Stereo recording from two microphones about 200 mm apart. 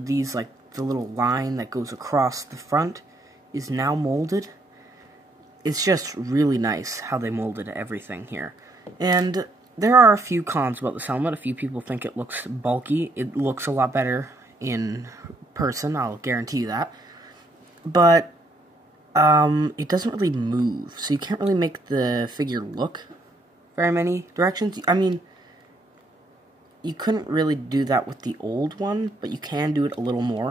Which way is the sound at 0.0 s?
15° right (ahead or behind).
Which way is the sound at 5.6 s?
20° right (ahead or behind).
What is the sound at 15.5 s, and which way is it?
Speech, 15° right (ahead or behind).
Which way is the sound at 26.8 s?
20° right (ahead or behind).